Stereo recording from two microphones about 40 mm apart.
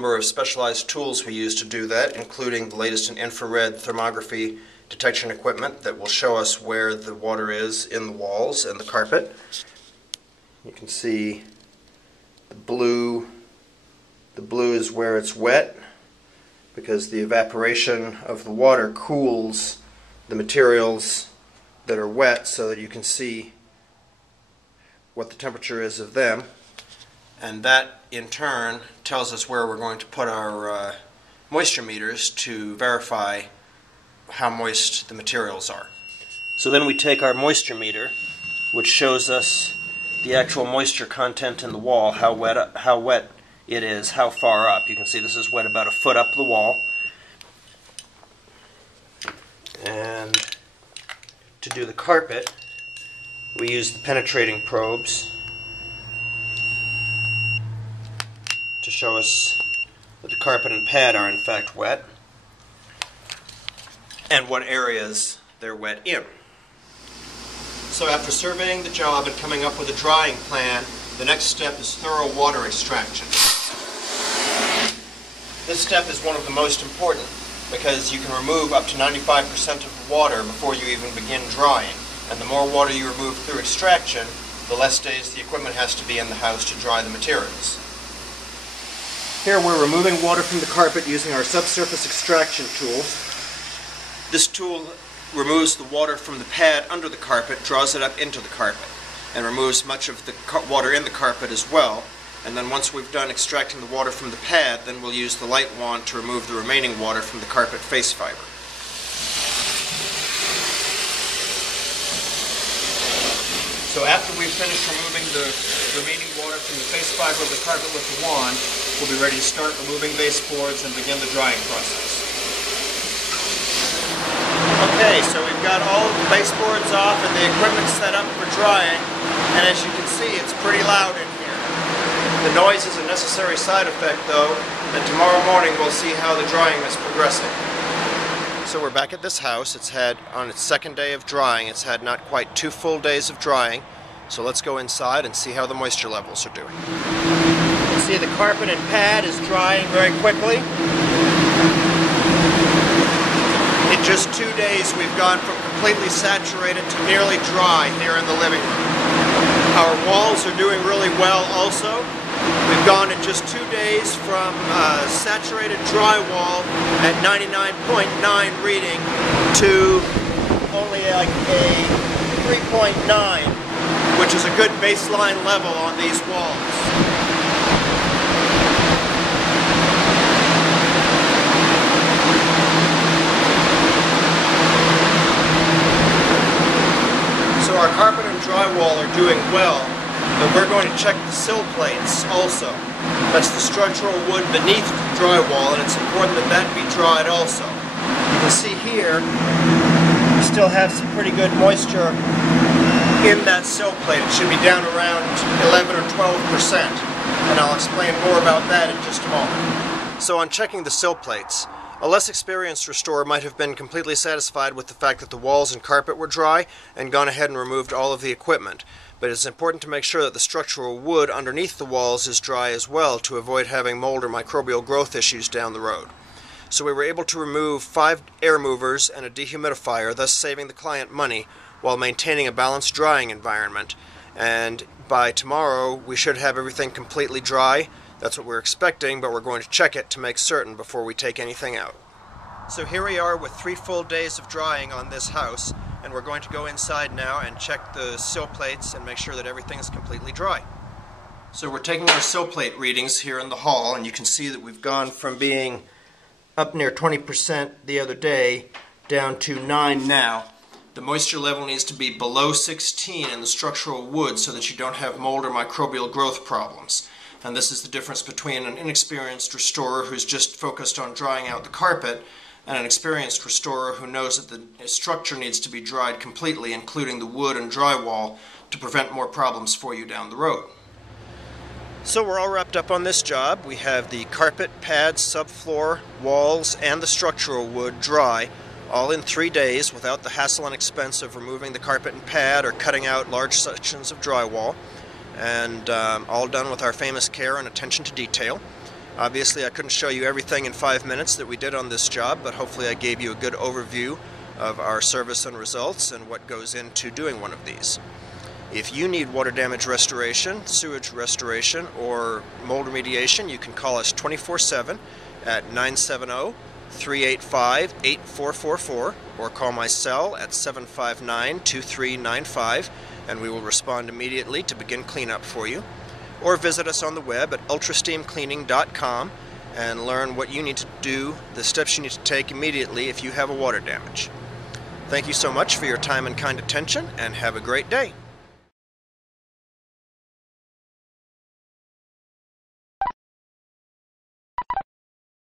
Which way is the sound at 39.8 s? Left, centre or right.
Centre.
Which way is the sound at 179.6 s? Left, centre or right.
Centre.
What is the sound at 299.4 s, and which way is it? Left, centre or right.
Speech, centre.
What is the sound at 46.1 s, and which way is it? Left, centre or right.
Speech, right.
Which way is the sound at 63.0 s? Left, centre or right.
Centre.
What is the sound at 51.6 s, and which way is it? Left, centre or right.
Speech, centre.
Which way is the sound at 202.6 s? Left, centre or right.
Left.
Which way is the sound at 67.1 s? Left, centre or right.
Centre.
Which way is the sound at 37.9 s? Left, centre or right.
Centre.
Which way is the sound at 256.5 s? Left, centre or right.
Right.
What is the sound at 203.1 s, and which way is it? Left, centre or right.
Speech, left.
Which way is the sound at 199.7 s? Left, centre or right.
Left.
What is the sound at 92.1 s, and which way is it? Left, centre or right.
Speech, centre.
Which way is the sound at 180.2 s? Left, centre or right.
Centre.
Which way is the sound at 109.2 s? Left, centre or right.
Centre.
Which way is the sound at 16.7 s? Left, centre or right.
Centre.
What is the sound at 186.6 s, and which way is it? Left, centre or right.
Pink noise, centre.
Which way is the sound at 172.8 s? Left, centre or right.
Right.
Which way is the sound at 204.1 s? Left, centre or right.
Centre.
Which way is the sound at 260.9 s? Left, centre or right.
Centre.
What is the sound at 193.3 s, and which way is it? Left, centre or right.
Speech, centre.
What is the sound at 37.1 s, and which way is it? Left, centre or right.
Speech, centre.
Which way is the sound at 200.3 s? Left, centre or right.
Centre.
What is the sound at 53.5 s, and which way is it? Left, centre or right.
Speech, centre.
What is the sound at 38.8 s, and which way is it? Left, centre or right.
Speech, right.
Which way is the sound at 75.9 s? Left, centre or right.
Centre.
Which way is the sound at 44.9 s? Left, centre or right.
Right.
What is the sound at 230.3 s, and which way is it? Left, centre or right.
Speech, centre.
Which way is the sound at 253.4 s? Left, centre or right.
Centre.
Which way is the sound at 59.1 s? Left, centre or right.
Centre.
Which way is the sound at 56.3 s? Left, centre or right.
Centre.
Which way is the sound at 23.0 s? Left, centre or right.
Centre.